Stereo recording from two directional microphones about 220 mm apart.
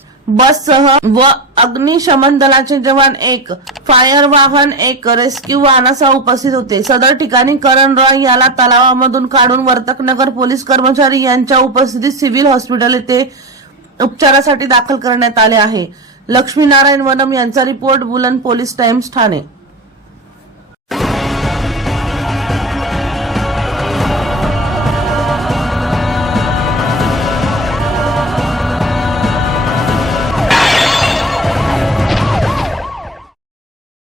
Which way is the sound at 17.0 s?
15° right (ahead or behind).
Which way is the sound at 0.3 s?
20° right (ahead or behind).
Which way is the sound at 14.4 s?
20° right (ahead or behind).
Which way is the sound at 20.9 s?
Centre (ahead or behind).